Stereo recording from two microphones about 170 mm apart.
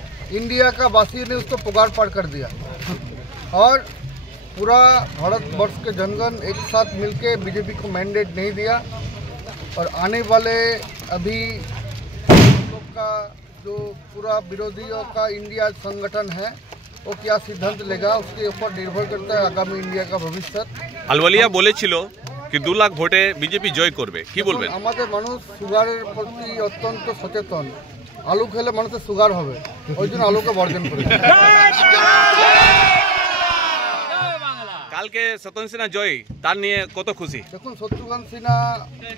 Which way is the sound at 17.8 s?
30° left (ahead or behind).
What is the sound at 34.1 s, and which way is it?
Music, 35° right (ahead or behind).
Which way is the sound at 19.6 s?
30° left (ahead or behind).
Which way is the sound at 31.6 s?
50° left (ahead or behind).